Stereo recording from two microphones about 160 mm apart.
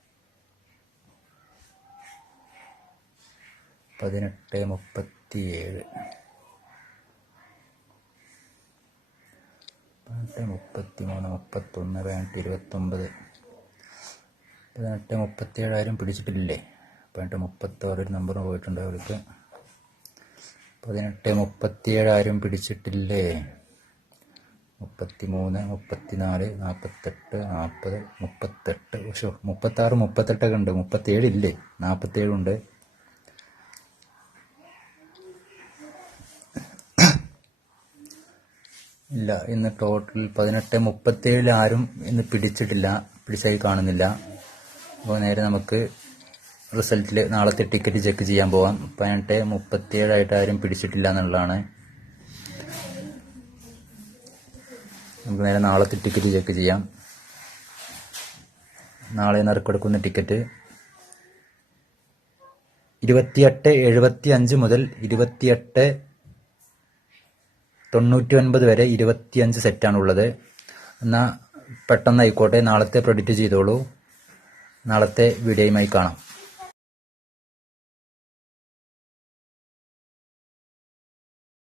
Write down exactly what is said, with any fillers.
പതിനെട്ട് മുപ്പത്തിയേഴ് പതിനെട്ട് മുപ്പത്തി മൂന്ന് മുപ്പത്തൊന്ന് പതിനെട്ട് ഇരുപത്തൊമ്പത് പതിനെട്ട് മുപ്പത്തിയേഴ് ആരും പിടിച്ചിട്ടില്ലേ? പതിനെട്ട് മുപ്പത്താറ് ഒരു നമ്പർ പോയിട്ടുണ്ട് അവർക്ക്. പതിനെട്ട് മുപ്പത്തിയേഴ് ആരും പിടിച്ചിട്ടില്ലേ? മുപ്പത്തി മൂന്ന് മുപ്പത്തിനാല് നാൽപ്പത്തെട്ട് നാൽപ്പത് മുപ്പത്തെട്ട് പക്ഷേ മുപ്പത്താറ് മുപ്പത്തെട്ടൊക്കെ ഉണ്ട്. മുപ്പത്തിയേഴ് ഇല്ലേ? നാൽപ്പത്തേഴുണ്ട്. ഇല്ല, ഇന്ന് ടോട്ടൽ പതിനെട്ട് മുപ്പത്തേഴിൽ ആരും ഇന്ന് പിടിച്ചിട്ടില്ല, പിടിച്ചായി കാണുന്നില്ല. അപ്പോൾ നേരെ നമുക്ക് റിസൾട്ടിൽ നാളത്തെ ടിക്കറ്റ് ചെക്ക് ചെയ്യാൻ പോവാം. പതിനെട്ട് മുപ്പത്തിയേഴായിട്ട് ആരും പിടിച്ചിട്ടില്ല എന്നുള്ളതാണ്. നമുക്ക് നേരെ നാളത്തെ ടിക്കറ്റ് ചെക്ക് ചെയ്യാം. നാളെ നറുക്കെടുക്കുന്ന ടിക്കറ്റ് ഇരുപത്തിയെട്ട് എഴുപത്തി അഞ്ച് മുതൽ ഇരുപത്തിയെട്ട് തൊണ്ണൂറ്റി ഒൻപത് വരെ ഇരുപത്തിയഞ്ച് സെറ്റാണുള്ളത്. എന്നാൽ പെട്ടെന്നായിക്കോട്ടെ, നാളത്തെ പ്രെഡിക്റ്റ് ചെയ്തോളൂ. നാളത്തെ വീഡിയോയുമായി കാണാം.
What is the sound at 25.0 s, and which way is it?
Speech, 20° right (ahead or behind).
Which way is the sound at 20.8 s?
20° right (ahead or behind).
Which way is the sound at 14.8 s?
20° right (ahead or behind).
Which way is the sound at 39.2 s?
20° right (ahead or behind).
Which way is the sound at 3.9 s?
20° right (ahead or behind).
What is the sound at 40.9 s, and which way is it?
Speech, 15° right (ahead or behind).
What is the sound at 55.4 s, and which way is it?
Speech, 20° right (ahead or behind).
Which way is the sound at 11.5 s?
20° right (ahead or behind).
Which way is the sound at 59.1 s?
15° right (ahead or behind).